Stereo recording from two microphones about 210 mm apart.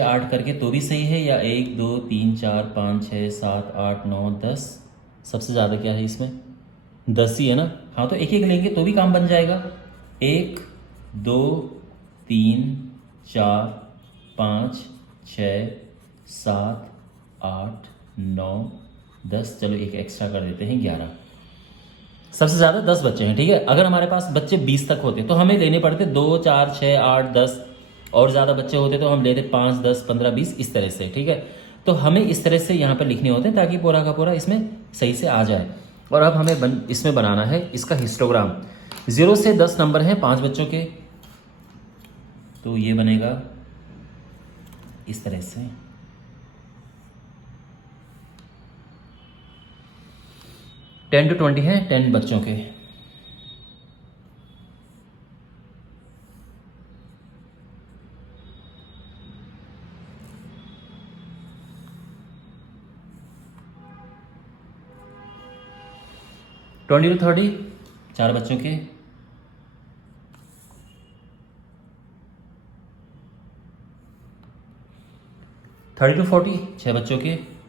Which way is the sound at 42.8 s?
35° right (ahead or behind).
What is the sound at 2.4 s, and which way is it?
Speech, 40° right (ahead or behind).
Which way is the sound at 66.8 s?
15° right (ahead or behind).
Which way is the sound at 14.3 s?
40° right (ahead or behind).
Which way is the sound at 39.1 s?
15° right (ahead or behind).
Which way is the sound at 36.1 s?
15° right (ahead or behind).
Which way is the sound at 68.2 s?
35° right (ahead or behind).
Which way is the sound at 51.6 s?
20° right (ahead or behind).